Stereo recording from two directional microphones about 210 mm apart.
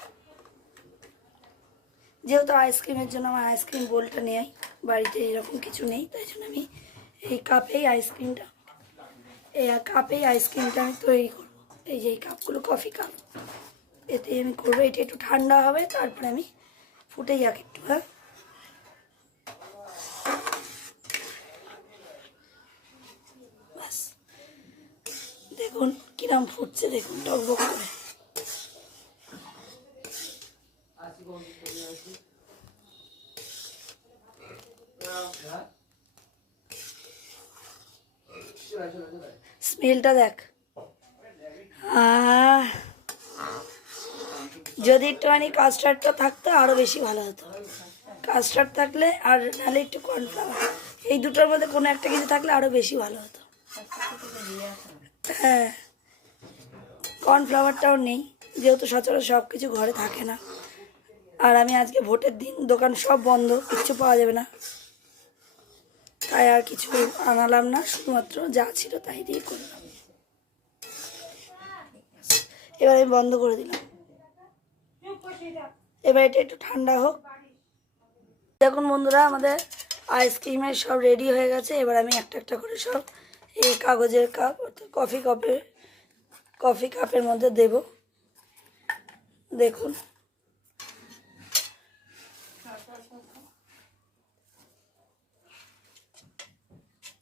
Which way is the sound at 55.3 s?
40° left (ahead or behind).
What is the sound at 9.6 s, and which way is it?
Speech, 50° left (ahead or behind).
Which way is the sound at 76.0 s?
30° left (ahead or behind).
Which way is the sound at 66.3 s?
40° left (ahead or behind).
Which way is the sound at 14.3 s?
40° left (ahead or behind).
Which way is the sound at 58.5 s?
35° left (ahead or behind).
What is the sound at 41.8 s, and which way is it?
A woman's voice, 40° left (ahead or behind).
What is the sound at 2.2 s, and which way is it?
Speech, 40° left (ahead or behind).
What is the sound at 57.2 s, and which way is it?
A woman's voice, 35° left (ahead or behind).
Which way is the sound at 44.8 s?
35° left (ahead or behind).